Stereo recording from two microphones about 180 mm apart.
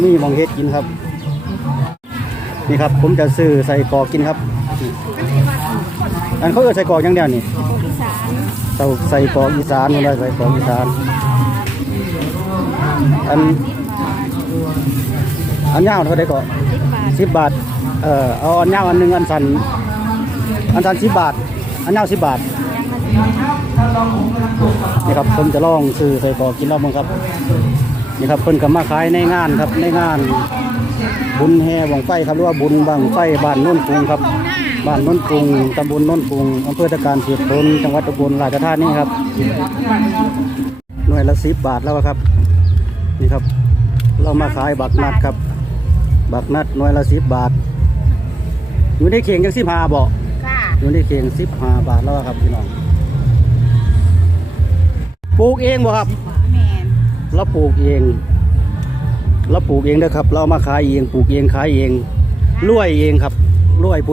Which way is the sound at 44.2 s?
15° left (ahead or behind).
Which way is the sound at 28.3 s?
Centre (ahead or behind).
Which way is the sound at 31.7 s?
20° left (ahead or behind).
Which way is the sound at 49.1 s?
15° left (ahead or behind).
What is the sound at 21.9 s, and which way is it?
Speech, 5° left (ahead or behind).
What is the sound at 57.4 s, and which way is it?
Speech, 10° left (ahead or behind).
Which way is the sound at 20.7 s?
10° left (ahead or behind).